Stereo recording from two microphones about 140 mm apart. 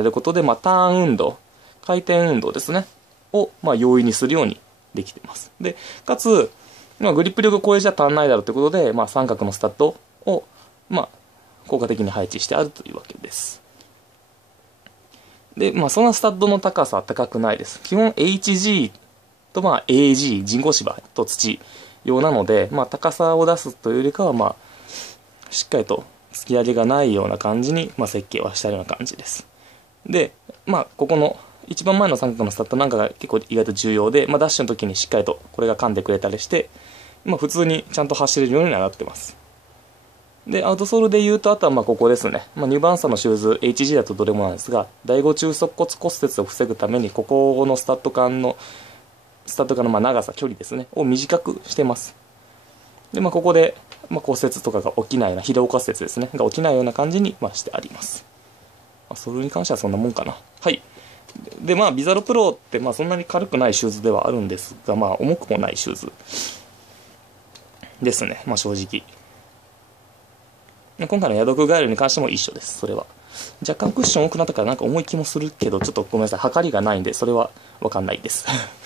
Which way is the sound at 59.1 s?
40° right (ahead or behind).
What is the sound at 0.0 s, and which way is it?
A man's voice, 40° right (ahead or behind).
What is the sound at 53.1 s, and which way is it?
Speech, 40° right (ahead or behind).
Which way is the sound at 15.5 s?
50° right (ahead or behind).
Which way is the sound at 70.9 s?
55° right (ahead or behind).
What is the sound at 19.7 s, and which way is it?
Speech, 35° right (ahead or behind).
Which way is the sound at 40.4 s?
45° right (ahead or behind).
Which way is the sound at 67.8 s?
55° right (ahead or behind).